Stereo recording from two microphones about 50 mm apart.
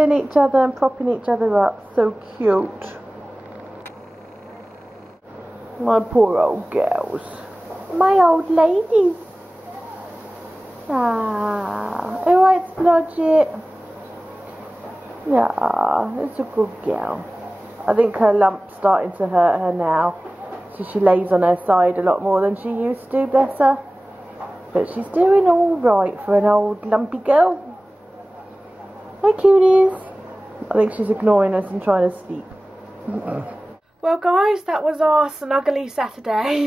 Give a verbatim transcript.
each other and propping each other up. So cute. My poor old girls. My old ladies. Ah, alright, Splodget. Yeah, it's a good girl. I think her lump's starting to hurt her now. So she lays on her side a lot more than she used to, bless her. But she's doing alright for an old lumpy girl. Hi, cuties. I think she's ignoring us and trying to sleep. Well, guys, that was our snuggly Saturday.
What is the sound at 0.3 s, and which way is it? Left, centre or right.
A child's voice, centre.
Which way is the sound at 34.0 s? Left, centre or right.
Centre.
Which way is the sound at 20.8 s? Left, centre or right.
Right.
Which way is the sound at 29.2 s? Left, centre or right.
Right.